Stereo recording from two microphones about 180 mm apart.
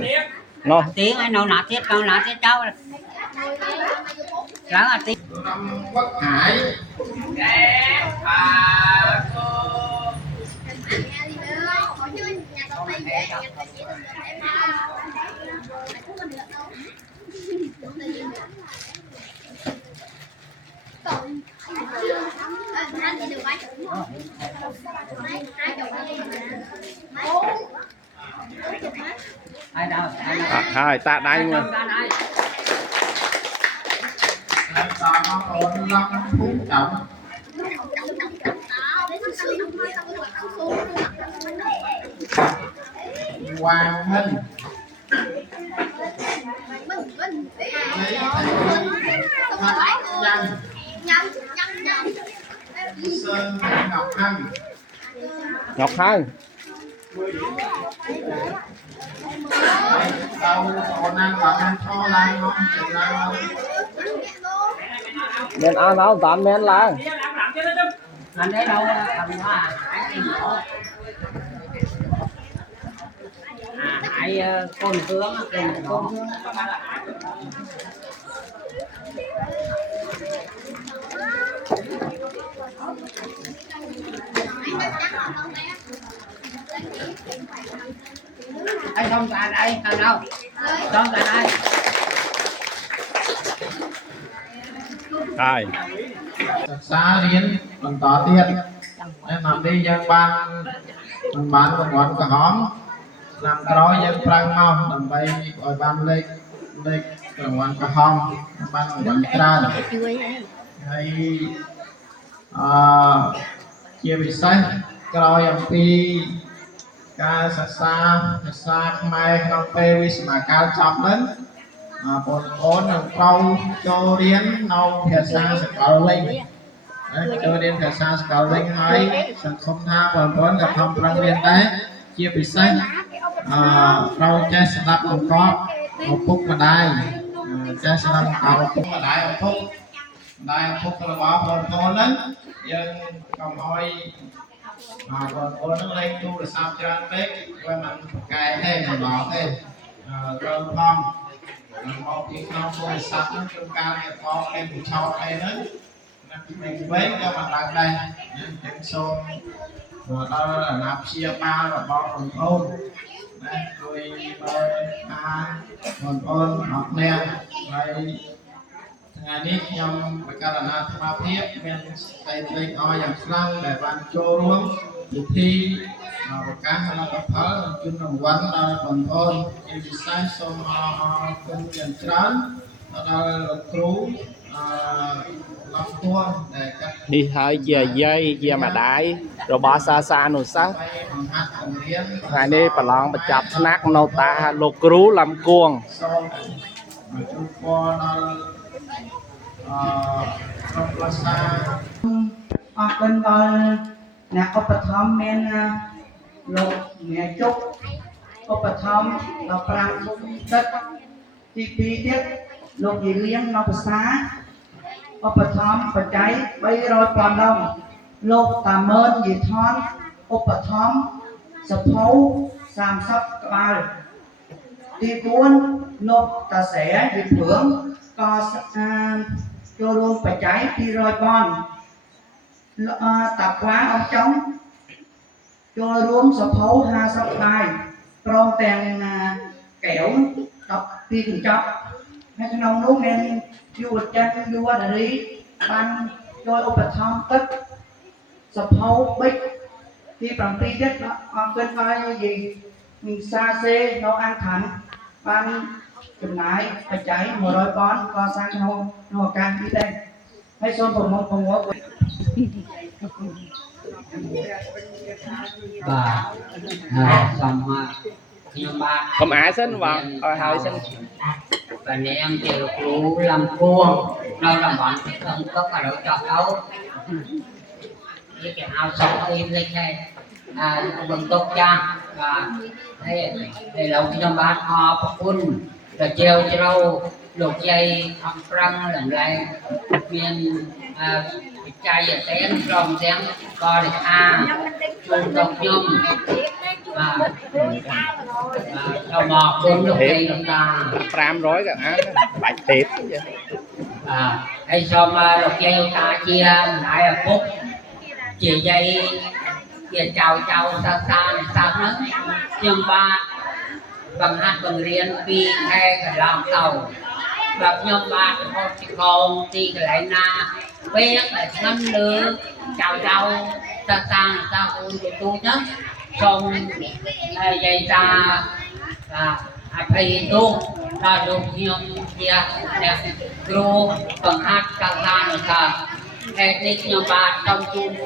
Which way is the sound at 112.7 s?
25° left (ahead or behind).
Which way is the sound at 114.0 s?
30° left (ahead or behind).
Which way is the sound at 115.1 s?
30° left (ahead or behind).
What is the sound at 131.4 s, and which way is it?
Speech, 80° left.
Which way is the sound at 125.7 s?
60° left (ahead or behind).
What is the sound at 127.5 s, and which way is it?
Speech, 70° left (ahead or behind).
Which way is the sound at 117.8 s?
20° left (ahead or behind).